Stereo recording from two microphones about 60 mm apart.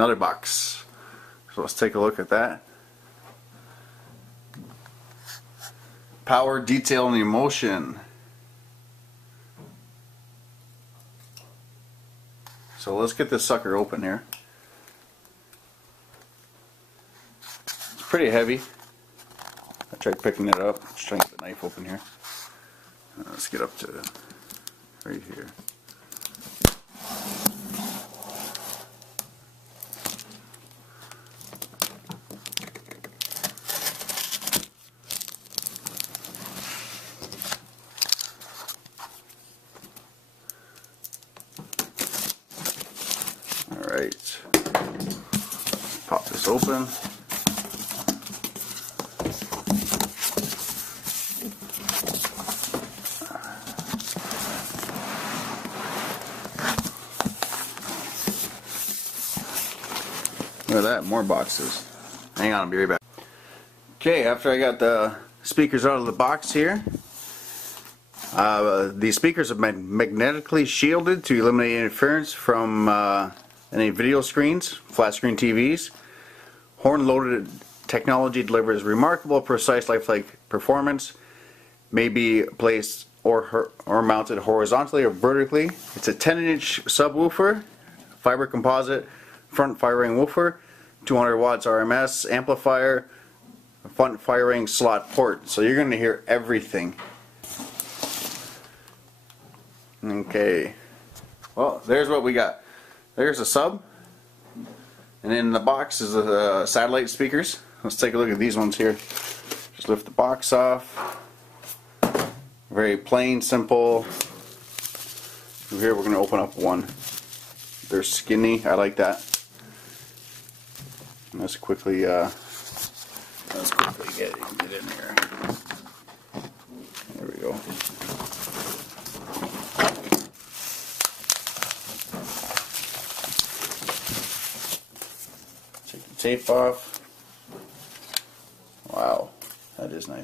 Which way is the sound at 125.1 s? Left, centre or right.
Centre.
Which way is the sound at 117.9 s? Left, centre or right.
Centre.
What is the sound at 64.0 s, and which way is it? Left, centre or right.
Speech, centre.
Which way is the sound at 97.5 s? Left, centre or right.
Left.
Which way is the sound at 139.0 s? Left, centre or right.
Left.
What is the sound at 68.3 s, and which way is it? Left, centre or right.
Speech, centre.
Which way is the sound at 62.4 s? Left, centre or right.
Centre.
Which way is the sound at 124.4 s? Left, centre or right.
Centre.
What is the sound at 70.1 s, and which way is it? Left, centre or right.
Speech, centre.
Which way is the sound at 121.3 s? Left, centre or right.
Centre.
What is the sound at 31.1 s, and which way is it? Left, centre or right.
Tearing, centre.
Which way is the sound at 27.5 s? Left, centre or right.
Centre.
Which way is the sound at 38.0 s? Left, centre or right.
Left.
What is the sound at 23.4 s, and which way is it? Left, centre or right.
Speech, centre.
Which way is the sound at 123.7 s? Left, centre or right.
Centre.